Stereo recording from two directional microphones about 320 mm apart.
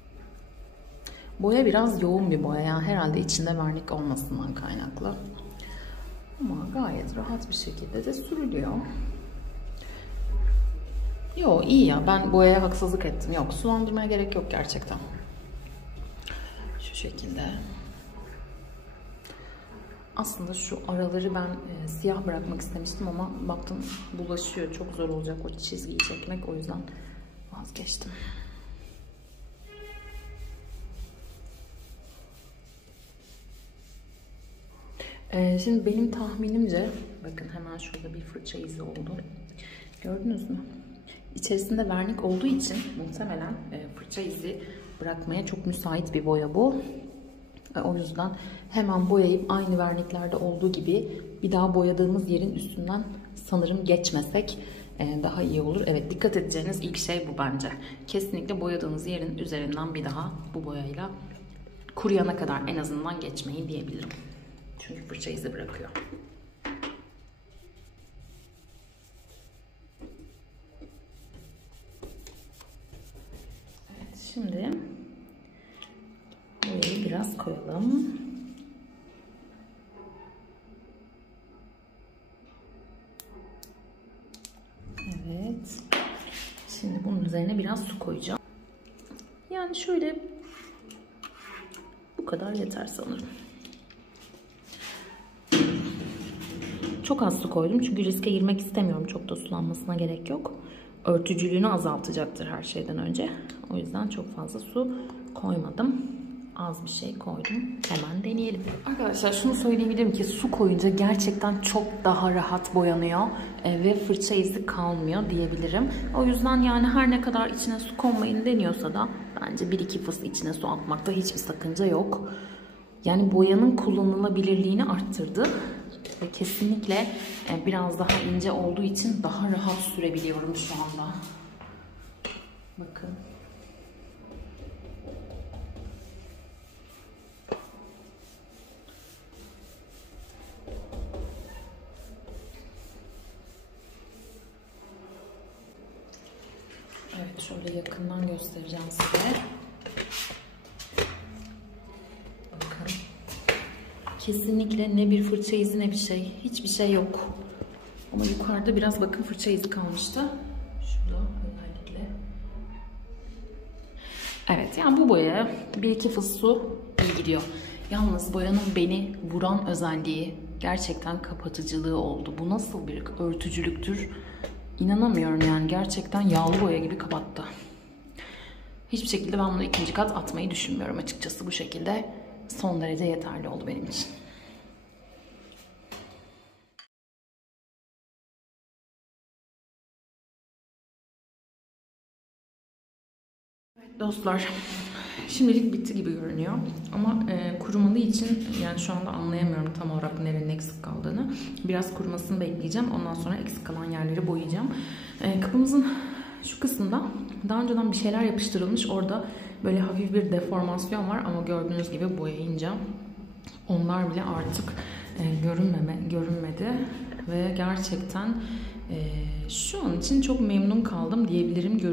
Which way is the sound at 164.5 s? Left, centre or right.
Left.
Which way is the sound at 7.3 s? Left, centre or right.
Centre.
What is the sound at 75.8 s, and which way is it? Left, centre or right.
Music, centre.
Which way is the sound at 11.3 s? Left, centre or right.
Centre.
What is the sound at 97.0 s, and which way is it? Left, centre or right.
A woman's voice, centre.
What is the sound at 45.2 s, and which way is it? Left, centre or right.
A woman's voice, centre.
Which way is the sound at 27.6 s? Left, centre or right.
Centre.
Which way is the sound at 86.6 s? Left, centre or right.
Centre.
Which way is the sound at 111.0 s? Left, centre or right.
Centre.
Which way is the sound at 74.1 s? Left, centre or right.
Centre.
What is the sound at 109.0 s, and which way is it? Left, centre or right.
Speech, centre.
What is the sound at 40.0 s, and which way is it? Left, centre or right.
Dishes, centre.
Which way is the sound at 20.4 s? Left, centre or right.
Centre.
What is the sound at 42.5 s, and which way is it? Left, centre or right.
A woman's voice, centre.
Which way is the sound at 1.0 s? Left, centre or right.
Centre.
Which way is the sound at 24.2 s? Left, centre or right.
Centre.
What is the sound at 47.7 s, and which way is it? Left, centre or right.
A woman's voice, centre.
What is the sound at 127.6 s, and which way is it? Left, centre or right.
Speech, centre.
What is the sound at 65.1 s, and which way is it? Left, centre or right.
A woman's voice, centre.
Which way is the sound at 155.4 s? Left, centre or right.
Left.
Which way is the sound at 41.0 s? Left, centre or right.
Centre.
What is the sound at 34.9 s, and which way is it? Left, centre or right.
A woman's voice, centre.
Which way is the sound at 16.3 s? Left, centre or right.
Centre.